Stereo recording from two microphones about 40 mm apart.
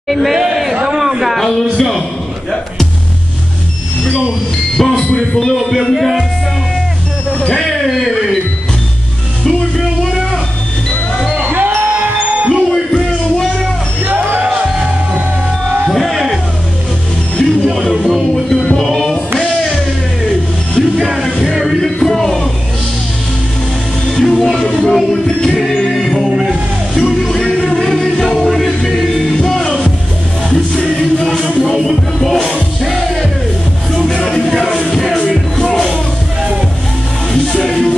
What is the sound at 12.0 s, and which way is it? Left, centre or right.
Music, right.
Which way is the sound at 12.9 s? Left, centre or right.
Left.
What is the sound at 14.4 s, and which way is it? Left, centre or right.
Music, right.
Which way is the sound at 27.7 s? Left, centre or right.
Centre.